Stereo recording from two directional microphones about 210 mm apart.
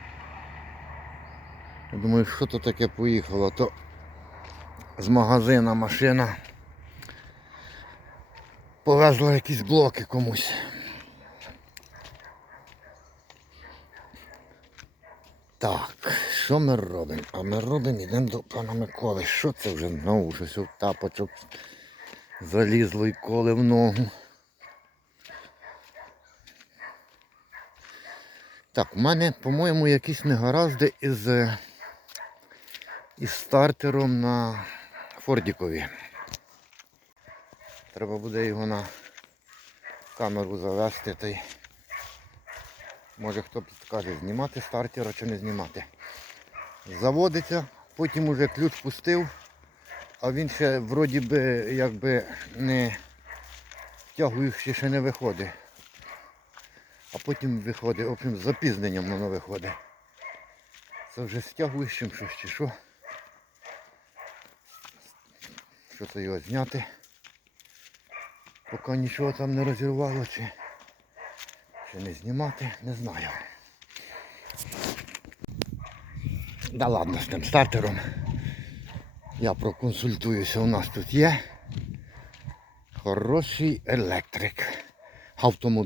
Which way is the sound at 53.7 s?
10° right (ahead or behind).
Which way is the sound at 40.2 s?
10° right (ahead or behind).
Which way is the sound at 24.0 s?
25° right (ahead or behind).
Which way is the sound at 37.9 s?
10° right (ahead or behind).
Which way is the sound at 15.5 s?
20° right (ahead or behind).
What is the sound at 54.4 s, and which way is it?
Speech, 15° right (ahead or behind).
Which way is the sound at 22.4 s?
10° right (ahead or behind).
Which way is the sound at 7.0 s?
20° right (ahead or behind).